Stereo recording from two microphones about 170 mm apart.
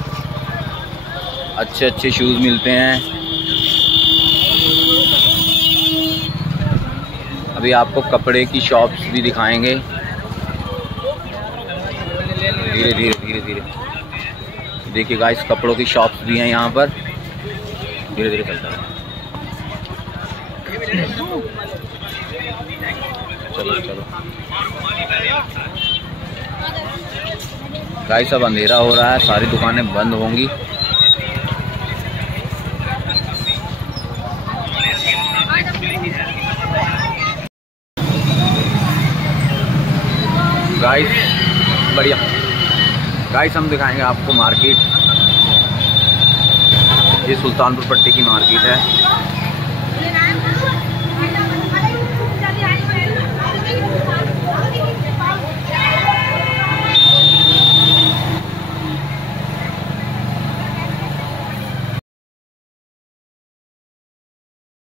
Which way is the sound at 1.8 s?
10° right (ahead or behind).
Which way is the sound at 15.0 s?
15° right (ahead or behind).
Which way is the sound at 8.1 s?
5° right (ahead or behind).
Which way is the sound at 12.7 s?
20° right (ahead or behind).